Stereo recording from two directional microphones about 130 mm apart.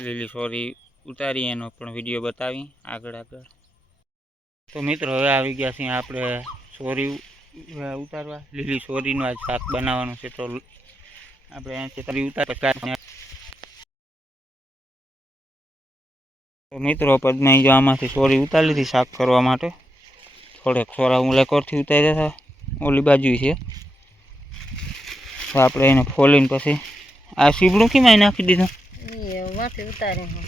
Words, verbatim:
લીલી sorry ઉતારી એનો પણ વિડીયો બતાવી આગળ આગળ. તો મિત્રો હવે આવી ગયા છીએ આપણે સોરી ઉતારવા. લીલી સોરીનું આજ શાક બનાવવાનું છે. તો આપણે અહીંથી તરી ઉતાર. તો મિત્રો પદ્માઈ જો આમાંથી સોરી ઉતારી લીધી શાક કરવા માટે. થોડેક સોરા હું લેકોરથી ઉતાર્યા હતા, ઓલી બાજુ છે. તો આપણે એને ફોલીને પછી આ સીબડું કેમ અહીં નાખી દીધું? માથે ઉતારે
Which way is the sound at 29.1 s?
90° left.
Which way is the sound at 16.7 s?
10° left (ahead or behind).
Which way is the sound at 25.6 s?
15° left (ahead or behind).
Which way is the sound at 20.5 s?
10° left (ahead or behind).